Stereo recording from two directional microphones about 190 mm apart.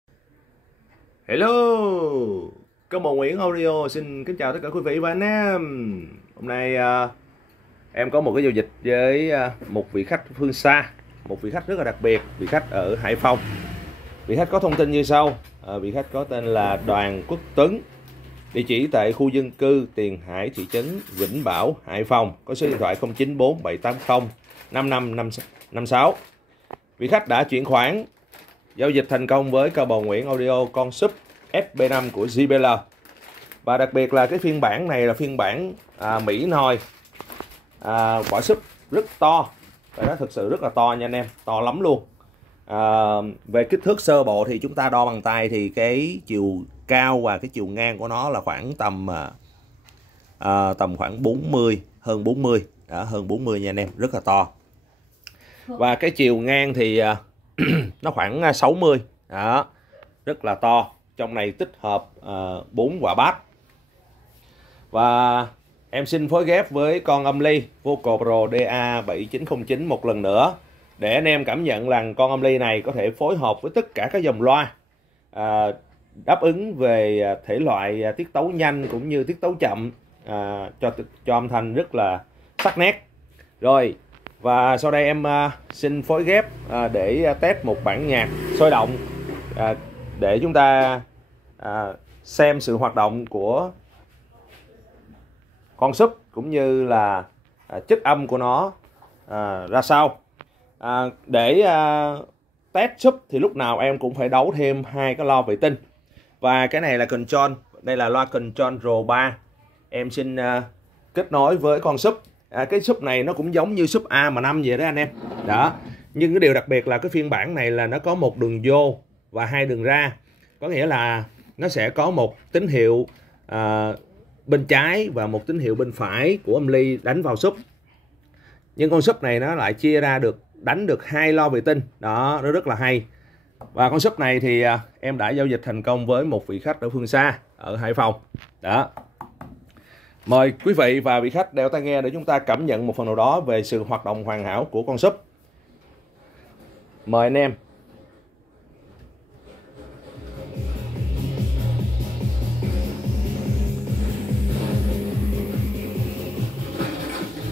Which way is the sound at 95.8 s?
5° right (ahead or behind).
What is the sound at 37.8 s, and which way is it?
Speech, 10° right (ahead or behind).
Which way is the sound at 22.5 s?
Centre (ahead or behind).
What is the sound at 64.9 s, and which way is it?
Speech, 5° right (ahead or behind).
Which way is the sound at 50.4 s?
10° right (ahead or behind).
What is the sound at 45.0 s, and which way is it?
Speech, 15° right (ahead or behind).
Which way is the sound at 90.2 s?
Centre (ahead or behind).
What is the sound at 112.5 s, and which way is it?
Speech, 5° left (ahead or behind).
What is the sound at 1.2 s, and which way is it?
Speech, 5° left (ahead or behind).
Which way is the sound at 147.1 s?
10° left (ahead or behind).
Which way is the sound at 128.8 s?
Centre (ahead or behind).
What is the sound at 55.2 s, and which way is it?
Speech, centre (ahead or behind).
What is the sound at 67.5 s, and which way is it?
Speech, 5° right (ahead or behind).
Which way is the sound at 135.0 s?
Centre (ahead or behind).